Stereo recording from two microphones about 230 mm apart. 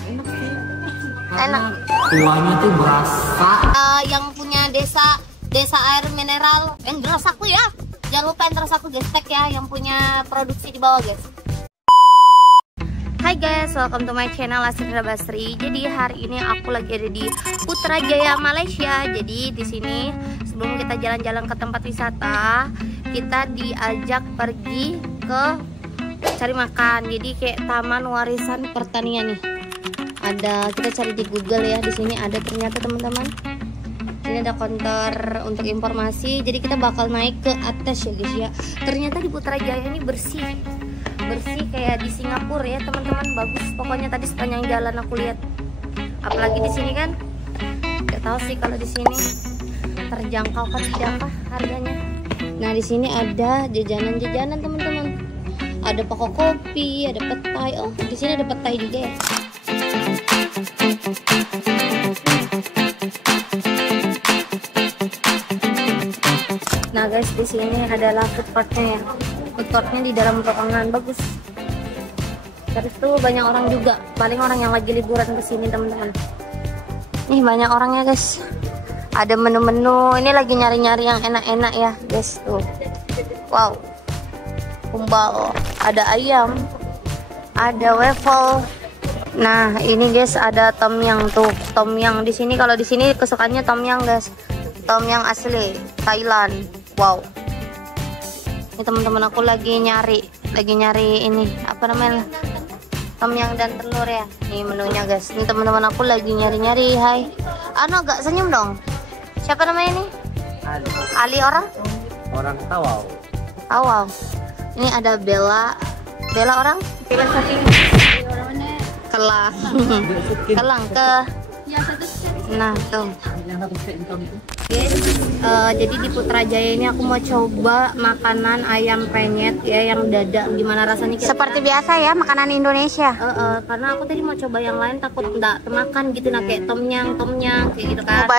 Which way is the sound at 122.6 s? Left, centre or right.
Centre.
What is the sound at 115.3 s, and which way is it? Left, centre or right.
Music, centre.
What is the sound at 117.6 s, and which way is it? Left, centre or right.
Whack, centre.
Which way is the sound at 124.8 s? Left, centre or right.
Centre.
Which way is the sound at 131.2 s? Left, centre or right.
Centre.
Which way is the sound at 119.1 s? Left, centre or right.
Right.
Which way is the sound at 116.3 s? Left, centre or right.
Centre.